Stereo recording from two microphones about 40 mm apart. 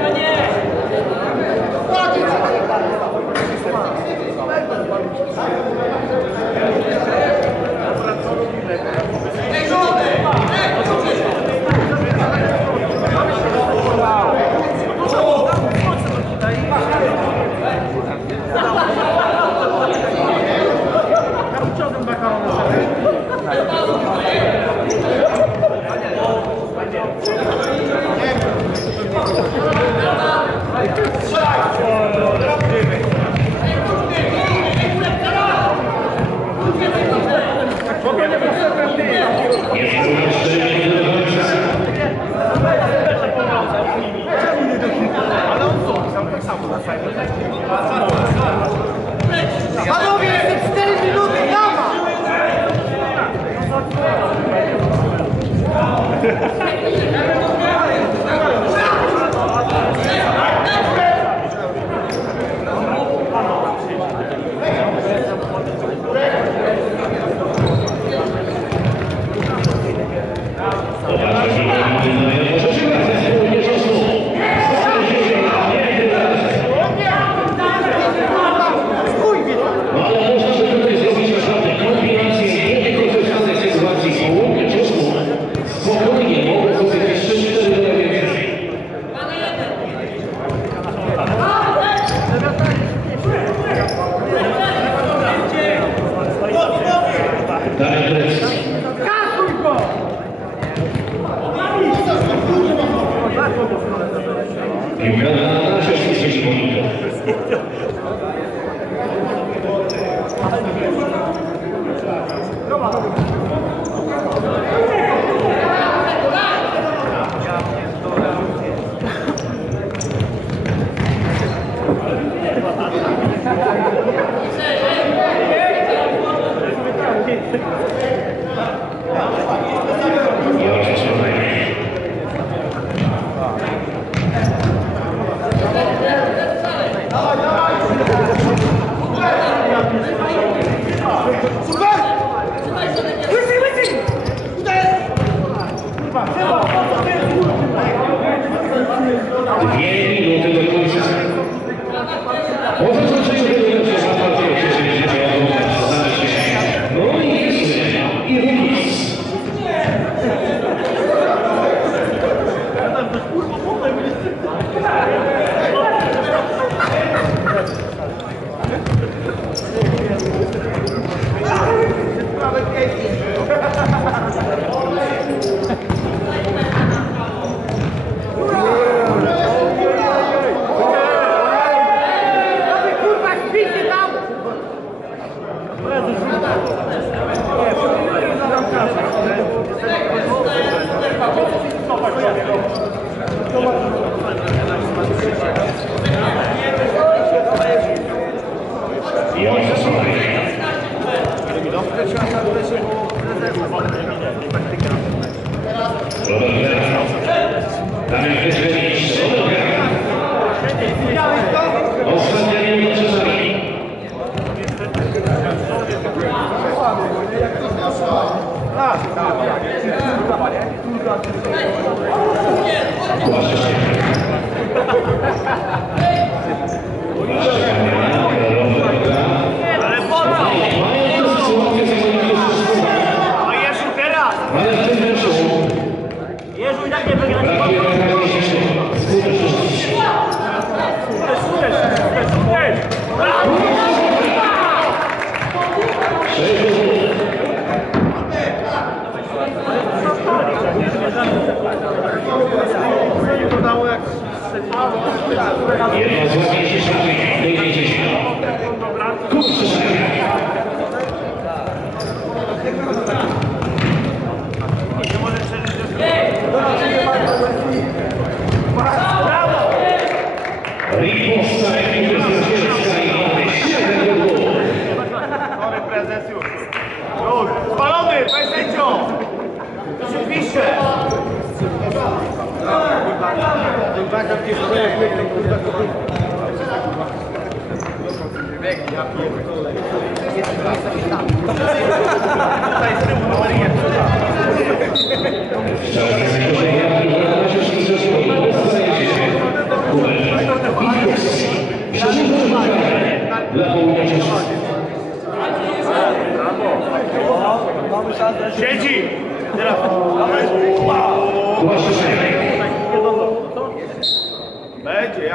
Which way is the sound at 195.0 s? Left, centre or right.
Centre.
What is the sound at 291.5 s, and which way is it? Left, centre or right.
Speech, centre.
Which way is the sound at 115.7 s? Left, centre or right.
Left.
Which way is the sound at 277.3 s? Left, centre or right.
Centre.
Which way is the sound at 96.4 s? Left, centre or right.
Centre.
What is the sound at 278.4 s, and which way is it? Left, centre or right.
Basketball bounce, centre.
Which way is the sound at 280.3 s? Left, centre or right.
Centre.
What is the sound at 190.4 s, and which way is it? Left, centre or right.
Basketball bounce, left.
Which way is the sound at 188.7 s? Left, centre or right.
Right.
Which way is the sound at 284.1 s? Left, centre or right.
Centre.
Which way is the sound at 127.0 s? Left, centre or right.
Right.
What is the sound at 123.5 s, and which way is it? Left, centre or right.
Chatter, right.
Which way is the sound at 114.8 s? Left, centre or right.
Centre.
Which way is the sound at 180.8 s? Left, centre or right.
Right.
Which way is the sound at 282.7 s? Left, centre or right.
Left.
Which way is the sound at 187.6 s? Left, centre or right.
Right.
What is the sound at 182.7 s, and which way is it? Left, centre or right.
Chatter, right.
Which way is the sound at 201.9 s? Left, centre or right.
Centre.